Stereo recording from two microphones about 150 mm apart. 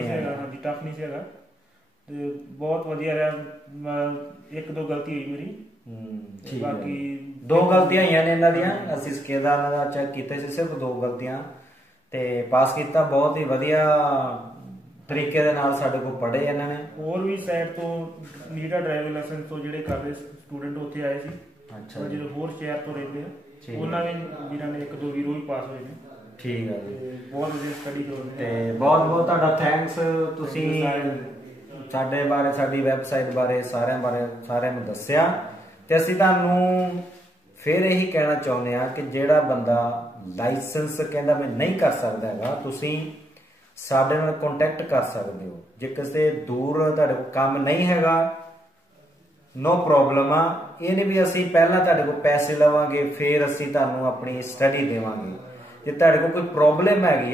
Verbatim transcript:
ਸੀਗਾ, ਹਾਂਜੀ ਟਫ ਨਹੀਂ ਸੀਗਾ ਤੇ ਬਹੁਤ ਵਧੀਆ ਰਿਹਾ। ਇੱਕ ਦੋ ਗਲਤੀ ਹੋਈ ਮੇਰੀ, ਬਾਕੀ ਦੋ ਗਲਤੀਆਂ ਹੋਈਆਂ ਨੇ ਇਹਨਾਂ ਦੀਆਂ। ਅਸੀਂ ਸਕੇਦਾਰ ਦਾ ਚੈੱਕ ਕੀਤਾ ਸੀ, ਸਿਰਫ ਦੋ ਗਲਤੀਆਂ ਤੇ ਪਾਸ ਕੀਤਾ। ਬਹੁਤ ਹੀ ਵਧੀਆ ਤਰੀਕੇ ਦੇ ਨਾਲ ਸਾਡੇ ਕੋਲ ਪੜ੍ਹੇ ਇਹਨਾਂ ਨੇ। ਹੋਰ ਵੀ ਸਾਈਡ ਤੋਂ ਨੀਟਾ ਡਰਾਈਵਿੰਗ ਲਾਇਸੈਂਸ ਤੋਂ ਜਿਹੜੇ ਕਰ ਰਹੇ ਸਟੂਡੈਂਟ ਉੱਥੇ ਆਏ ਸੀ। ਅੱਛਾ, ਜਿਹੜੇ ਹੋਰ ਸ਼ਹਿਰ ਤੋਂ ਰਹਿੰਦੇ ਆ ਉਹਨਾਂ ਨੇ ਵੀਰਾਂ ਨੇ ਇੱਕ ਦੋ ਵੀਰੋ ਵੀ ਪਾਸ ਹੋਏ ਨੇ। ਠੀਕ ਹੈ ਜੀ, ਬਹੁਤ ਵਧੀਆ ਸਟੱਡੀ ਕਰਦੇ ਤੇ ਬਹੁਤ ਬਹੁਤ ਤੁਹਾਡਾ ਥੈਂਕਸ। ਤੁਸੀਂ ਸਾਡੇ ਬਾਰੇ, ਸਾਡੀ ਵੈਬਸਾਈਟ ਬਾਰੇ, ਸਾਰਿਆਂ ਬਾਰੇ ਸਾਰਿਆਂ ਨੂੰ ਦੱਸਿਆ ਤੇ ਅਸੀਂ ਤੁਹਾਨੂੰ ਫਿਰ ਇਹੀ ਕਹਿਣਾ ਚਾਹੁੰਦੇ ਹਾਂ ਕਿ ਜਿਹੜਾ ਬੰਦਾ ਲਾਇਸੈਂਸ ਕਹਿੰਦਾ ਮੈਂ ਨਹੀਂ ਕਰ ਸਕਦਾ ਹੈਗਾ, ਤੁਸੀਂ ਸਾਡੇ ਨਾਲ ਕੰਟੈਕਟ ਕਰ ਸਕਦੇ ਹੋ। ਜੇ ਕਿਸੇ ਦੂਰ ਤੁਹਾਡੇ ਕੋਲ ਕੰਮ ਨਹੀਂ ਹੈਗਾ, ਨੋ ਪ੍ਰੋਬਲਮ ਆ। ਇਹ ਨਹੀਂ ਵੀ ਅਸੀਂ ਪਹਿਲਾਂ ਤੁਹਾਡੇ ਕੋਲ ਪੈਸੇ ਲਵਾਂਗੇ ਫਿਰ ਅਸੀਂ ਤੁਹਾਨੂੰ ਆਪਣੀ ਸਟੱਡੀ ਦੇਵਾਂਗੇ। ਜੇ ਤੁਹਾਡੇ ਕੋਲ ਕੋਈ ਪ੍ਰੋਬਲਮ ਹੈਗੀ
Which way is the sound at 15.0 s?
10° left (ahead or behind).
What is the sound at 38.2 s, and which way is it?
A man's voice, 15° left (ahead or behind).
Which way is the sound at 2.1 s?
5° right (ahead or behind).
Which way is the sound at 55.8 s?
15° left (ahead or behind).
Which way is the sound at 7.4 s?
15° left (ahead or behind).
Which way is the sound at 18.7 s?
15° right (ahead or behind).